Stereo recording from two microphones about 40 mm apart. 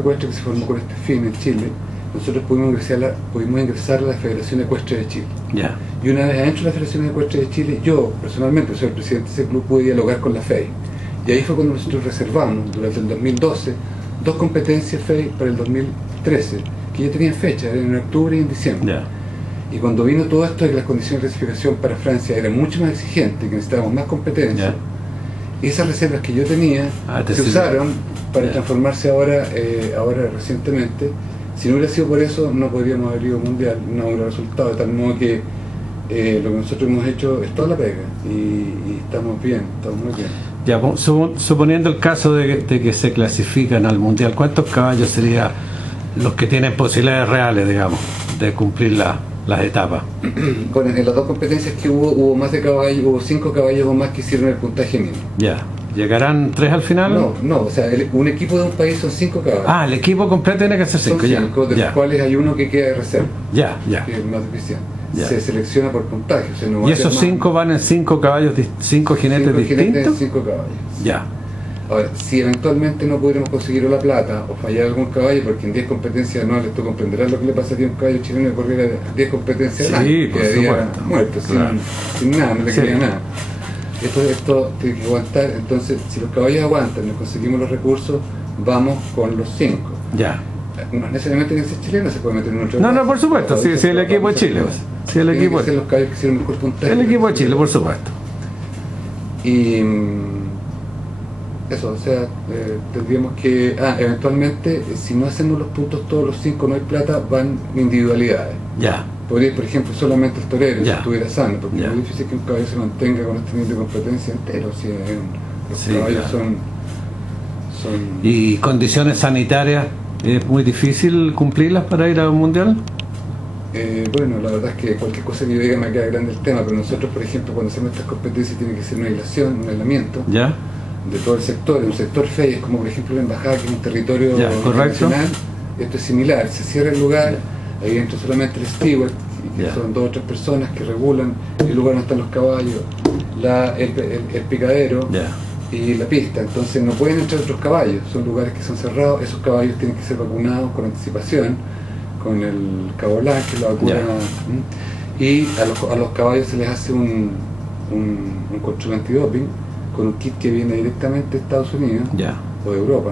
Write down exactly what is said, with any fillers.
Ecuestre que se formó con este fin en Chile, nosotros pudimos ingresar, la, pudimos ingresar a la Federación Ecuestre de Chile. Yeah. Y una vez adentro de la Federación Ecuestre de Chile, yo personalmente soy el presidente de ese club, pude dialogar con la F E I. Y ahí fue cuando nosotros reservamos, durante el dos mil doce, dos competencias F E I para el dos mil trece, que ya tenían fecha, eran en octubre y en diciembre. Yeah. Y cuando vino todo esto de que las condiciones de clasificación para Francia eran mucho más exigentes, que necesitábamos más competencia, yeah. esas reservas que yo tenía ah, se usaron para yeah. transformarse ahora, eh, ahora recientemente. Si no hubiera sido por eso, no podríamos haber ido mundial, no hubiera resultado, de tal modo que eh, lo que nosotros hemos hecho es toda la pega y, y estamos bien, estamos muy bien. Ya, suponiendo el caso de, de que se clasifican al mundial, ¿cuántos caballos serían los que tienen posibilidades reales, digamos, de cumplir la, las etapas? Bueno, en las dos competencias que hubo, hubo más de caballos, hubo cinco caballos o más que hicieron el puntaje mínimo. Ya. ¿Llegarán tres al final? No, no, o sea, el, un equipo de un país son cinco caballos. Ah, el equipo completo tiene que ser cinco, son cinco, ya. de ya. los cuales hay uno que queda de reserva. Ya, ya. Que es más difícil. Ya. Se selecciona por puntaje. O sea, no ¿Y esos cinco van en cinco caballos, cinco jinetes cinco distintos? Jinetes en cinco caballos. Ya. Ahora, si eventualmente no pudiéramos conseguir la plata o fallar algún caballo, porque en diez competencias anuales tú comprenderás lo que le pasaría a un caballo chileno que corriera diez competencias sí, anuales. Sí, quedaría muerto, claro. sin, sin nada, no le sí. quedaría nada. Esto, esto tiene que aguantar, entonces si los caballos aguantan, nos conseguimos los recursos, vamos con los cinco. Ya. No necesariamente tiene que ser chileno, se puede meter en otro. No, no, por supuesto, si sí, sí, el equipo de Chile. Si el equipo que ser los caballos que hicieron mejor puntaje. El equipo de Chile, por supuesto. Y eso, o sea, eh, tendríamos que, ah, eventualmente, si no hacemos los puntos todos los cinco, no hay plata, van individualidades. Ya. Podría ir, por ejemplo, solamente el torero, ya. si estuviera sano, porque ya. es muy difícil que un caballo se mantenga con este nivel de competencia entero. O sea, los sí, caballos claro. son, son... ¿Y condiciones sanitarias? ¿Es muy difícil cumplirlas para ir al mundial? Eh, bueno, la verdad es que cualquier cosa que yo diga me queda grande el tema, pero nosotros, por ejemplo, cuando hacemos estas competencias tiene que ser una aislación, un aislamiento ¿Ya? de todo el sector. El sector F E I es como, por ejemplo, la embajada, que es un territorio ya, nacional. Esto es similar, se cierra el lugar. Ya. Ahí entra solamente el steward, que yeah. son dos o tres personas que regulan el lugar donde están los caballos, la, el, el, el picadero yeah. y la pista. Entonces no pueden entrar otros caballos, son lugares que son cerrados. Esos caballos tienen que ser vacunados con anticipación, con el cabolán que lo vacuna. Yeah. Y a los, a los caballos se les hace un, un, un control antidoping con un kit que viene directamente de Estados Unidos yeah. o de Europa.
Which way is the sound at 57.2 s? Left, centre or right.
Right.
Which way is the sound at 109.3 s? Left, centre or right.
Right.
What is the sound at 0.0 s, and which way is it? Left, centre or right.
Speech, right.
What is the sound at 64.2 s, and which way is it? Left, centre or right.
A man's voice, right.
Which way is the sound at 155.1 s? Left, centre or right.
Right.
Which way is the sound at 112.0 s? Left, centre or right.
Right.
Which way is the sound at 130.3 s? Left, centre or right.
Right.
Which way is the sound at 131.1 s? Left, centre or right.
Centre.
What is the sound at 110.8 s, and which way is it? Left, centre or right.
Speech, right.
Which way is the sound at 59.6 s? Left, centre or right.
Right.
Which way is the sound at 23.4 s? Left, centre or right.
Right.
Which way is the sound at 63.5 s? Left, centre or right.
Right.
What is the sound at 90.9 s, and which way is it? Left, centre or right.
A man's voice, right.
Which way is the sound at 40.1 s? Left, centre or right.
Right.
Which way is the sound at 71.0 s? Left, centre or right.
Right.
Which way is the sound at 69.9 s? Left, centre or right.
Right.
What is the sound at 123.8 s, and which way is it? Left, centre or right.
Speech, right.